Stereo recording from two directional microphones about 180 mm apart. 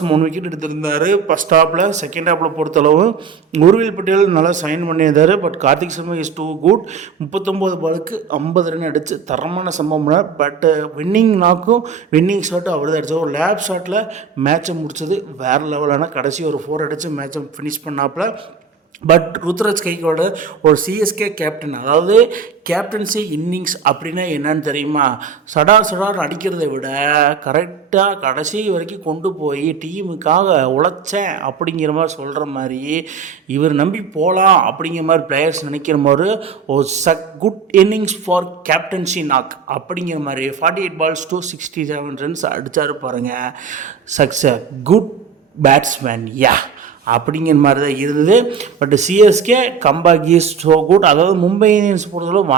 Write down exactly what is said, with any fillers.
மூணு wicket எடுத்திருந்தார் first ஹாப்பில். Second ஹாப்பில் பொறுத்தளவு உர்வில் பட்டேல் நல்லா சைன் பண்ணியிருந்தார். But Karthik Sharma is two good. முப்பத்தொம்போது பாலுக்கு ஐம்பது ரன் அடித்து தரமான சம்பவம். பட் வின்னிங் நாக்கும் வின்னிங் ஷாட்டும் அவர் தான் அடித்தார். ஒரு லேப் ஷாட்டில் மேட்சை முடித்தது வேறு லெவலான கடைசி ஒரு ஃபோர் அடித்து மேட்சை ஃபினிஷ் பண்ணாப்பில். பட் ருத்ராஜ் கைக்வாட் ஒரு சிஎஸ்கே கேப்டன், அதாவது கேப்டன்சி இன்னிங்ஸ் அப்படின்னா என்னன்னு தெரியுமா? சடார் சடார் அடிக்கிறதை விட கரெக்டாக கடைசி வரைக்கும் கொண்டு போய் டீமுக்காக உழைச்சேன் அப்படிங்கிற மாதிரி சொல்கிற மாதிரி இவர் நம்பி போகலாம் அப்படிங்கிற மாதிரி பிளேயர்ஸ் நினைக்கிற மாதிரி ஒரு chuck good innings for captaincy knock அப்படிங்கிற மாதிரி forty eight balls two sixty seven runs அடித்தாரு பாருங்கள். சக்ஸ் அ குட் பேட்ஸ்மேன் யா அப்படிங்கிற மாதிரி தான் இருந்தது. But CSK comeback is so good. அதாவது மும்பை இந்தியன்ஸ் பொறுத்தளவு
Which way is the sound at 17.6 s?
50° right (ahead or behind).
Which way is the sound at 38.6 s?
45° right (ahead or behind).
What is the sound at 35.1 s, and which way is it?
A man's voice, 45° right (ahead or behind).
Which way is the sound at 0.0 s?
35° right (ahead or behind).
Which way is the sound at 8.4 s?
40° right (ahead or behind).